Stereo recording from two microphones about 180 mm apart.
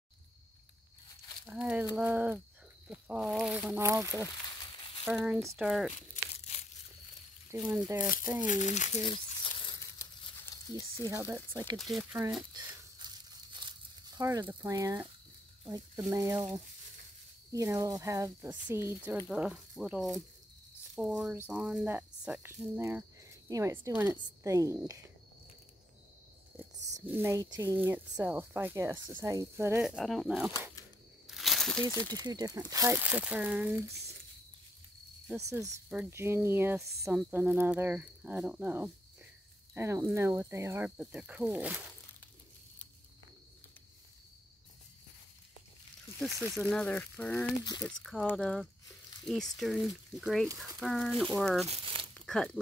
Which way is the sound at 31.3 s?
Centre (ahead or behind).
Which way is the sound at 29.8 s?
Centre (ahead or behind).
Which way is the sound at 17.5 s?
20° right (ahead or behind).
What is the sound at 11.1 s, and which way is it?
Speech, 15° right (ahead or behind).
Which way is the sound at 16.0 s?
15° right (ahead or behind).